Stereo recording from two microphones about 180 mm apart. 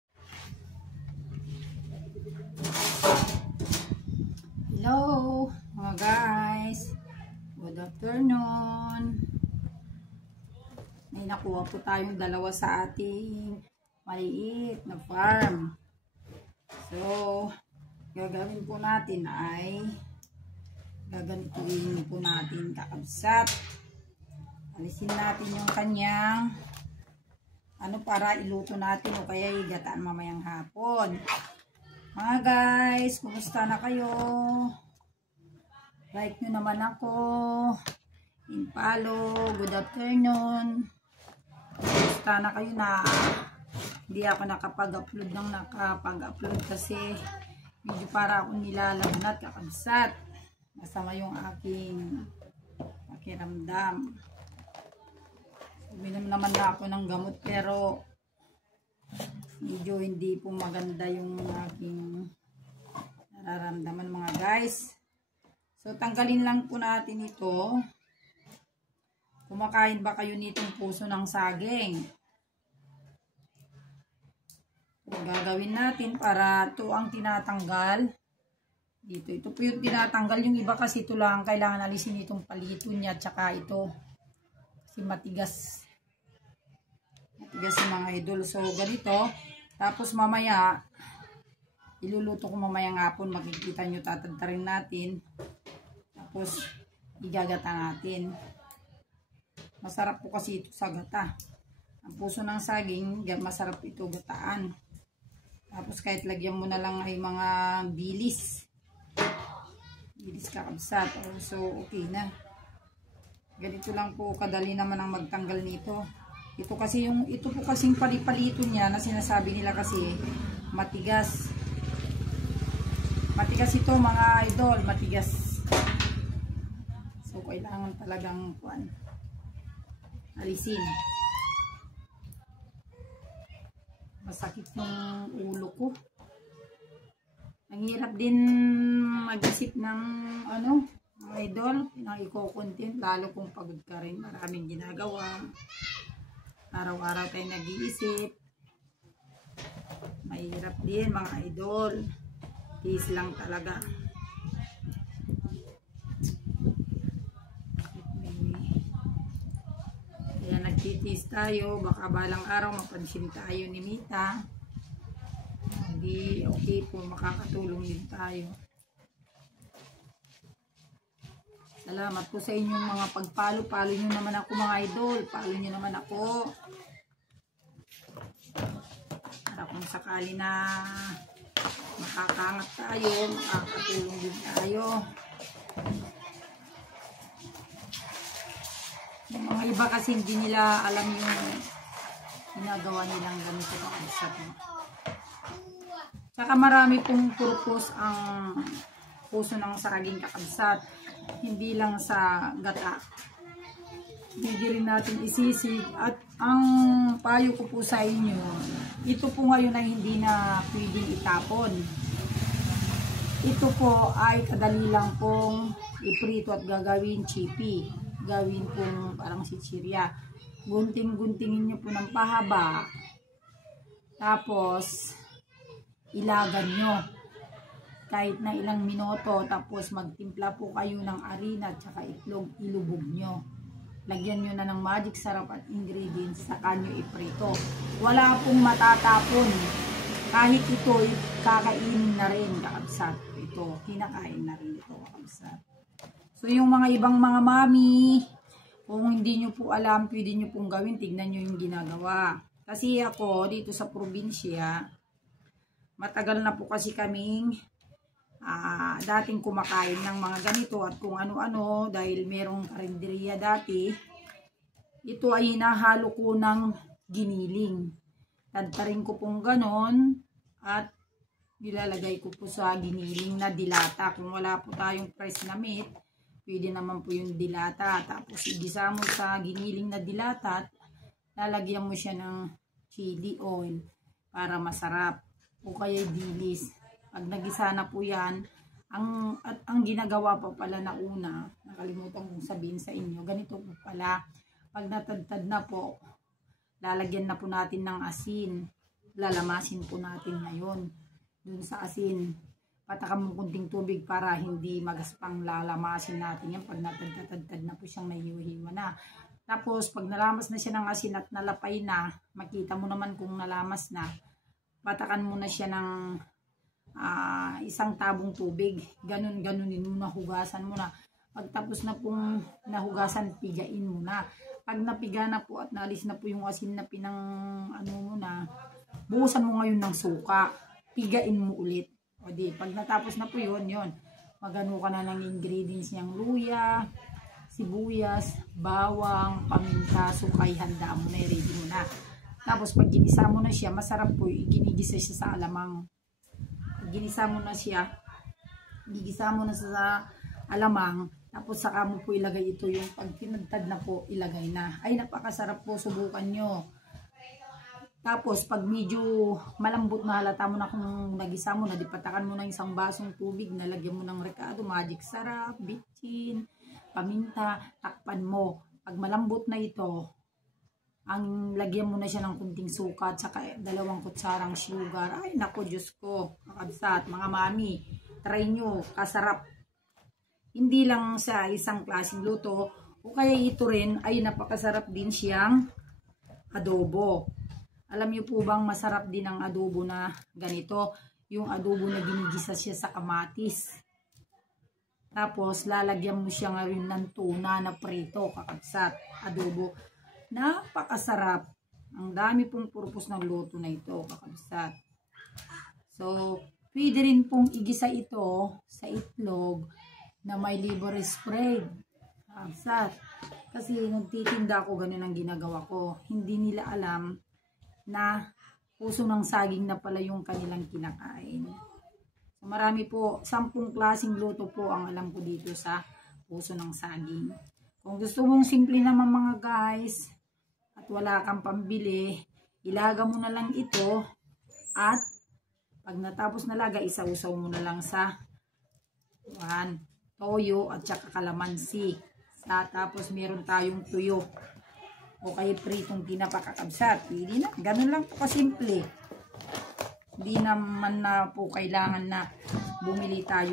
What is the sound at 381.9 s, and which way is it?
A woman's voice, 10° right (ahead or behind).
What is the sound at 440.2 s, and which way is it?
Speech, 10° right (ahead or behind).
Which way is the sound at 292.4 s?
15° right (ahead or behind).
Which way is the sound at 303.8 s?
10° right (ahead or behind).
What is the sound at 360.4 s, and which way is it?
A woman's voice, 10° right (ahead or behind).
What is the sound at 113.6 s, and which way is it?
Speech, 15° right (ahead or behind).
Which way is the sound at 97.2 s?
15° right (ahead or behind).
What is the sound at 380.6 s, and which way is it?
A woman's voice, 10° right (ahead or behind).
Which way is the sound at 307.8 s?
15° right (ahead or behind).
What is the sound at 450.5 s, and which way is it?
Speech, 10° right (ahead or behind).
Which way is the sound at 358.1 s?
10° right (ahead or behind).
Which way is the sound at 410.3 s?
15° right (ahead or behind).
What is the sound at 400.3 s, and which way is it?
A woman's voice, 15° right (ahead or behind).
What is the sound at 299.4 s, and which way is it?
A woman's voice, 5° right (ahead or behind).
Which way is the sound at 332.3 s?
15° right (ahead or behind).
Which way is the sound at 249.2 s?
10° right (ahead or behind).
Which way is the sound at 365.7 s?
15° right (ahead or behind).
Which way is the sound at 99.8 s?
15° right (ahead or behind).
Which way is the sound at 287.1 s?
10° right (ahead or behind).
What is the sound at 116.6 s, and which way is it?
Speech, 15° right (ahead or behind).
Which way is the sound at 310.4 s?
15° right (ahead or behind).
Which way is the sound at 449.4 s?
25° left (ahead or behind).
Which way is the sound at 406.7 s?
10° right (ahead or behind).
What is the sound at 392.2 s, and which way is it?
A woman's voice, 15° right (ahead or behind).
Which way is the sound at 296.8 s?
10° right (ahead or behind).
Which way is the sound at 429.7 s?
10° right (ahead or behind).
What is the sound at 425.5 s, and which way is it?
Speech, 10° right (ahead or behind).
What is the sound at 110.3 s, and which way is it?
Speech, 15° right (ahead or behind).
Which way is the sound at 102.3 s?
15° right (ahead or behind).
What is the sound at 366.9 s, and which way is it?
A woman's voice, 10° right (ahead or behind).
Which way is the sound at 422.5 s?
10° right (ahead or behind).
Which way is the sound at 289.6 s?
15° right (ahead or behind).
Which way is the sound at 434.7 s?
10° right (ahead or behind).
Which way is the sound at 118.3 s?
15° right (ahead or behind).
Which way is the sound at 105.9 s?
15° right (ahead or behind).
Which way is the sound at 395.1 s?
10° right (ahead or behind).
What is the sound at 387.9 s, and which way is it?
A woman's voice, 10° right (ahead or behind).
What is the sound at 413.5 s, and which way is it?
Speech, 15° right (ahead or behind).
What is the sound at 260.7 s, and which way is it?
Speech, 10° right (ahead or behind).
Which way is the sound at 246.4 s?
10° right (ahead or behind).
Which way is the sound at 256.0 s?
10° right (ahead or behind).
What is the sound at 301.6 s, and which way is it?
A woman's voice, 15° right (ahead or behind).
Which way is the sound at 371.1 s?
15° right (ahead or behind).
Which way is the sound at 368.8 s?
10° right (ahead or behind).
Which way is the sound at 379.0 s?
10° right (ahead or behind).